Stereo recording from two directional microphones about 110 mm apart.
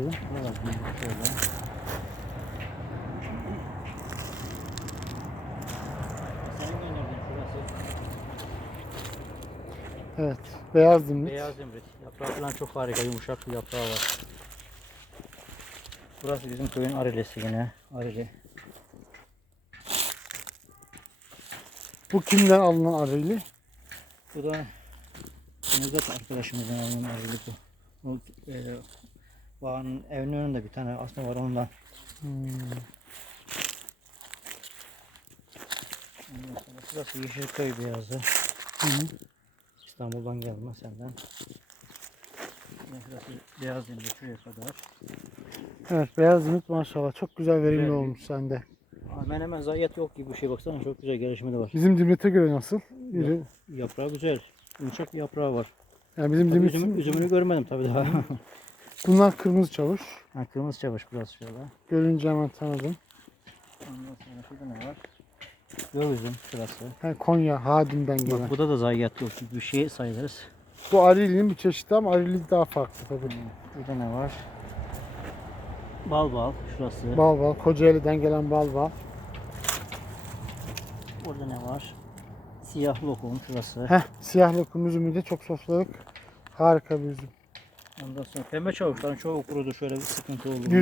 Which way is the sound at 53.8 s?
75° left (ahead or behind).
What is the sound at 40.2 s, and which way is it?
Speech, 90° right.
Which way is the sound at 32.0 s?
40° right (ahead or behind).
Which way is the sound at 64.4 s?
15° left (ahead or behind).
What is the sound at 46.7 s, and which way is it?
Speech, 5° right (ahead or behind).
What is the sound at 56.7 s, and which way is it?
Speech, 65° left (ahead or behind).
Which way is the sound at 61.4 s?
10° left (ahead or behind).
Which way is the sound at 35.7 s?
45° right (ahead or behind).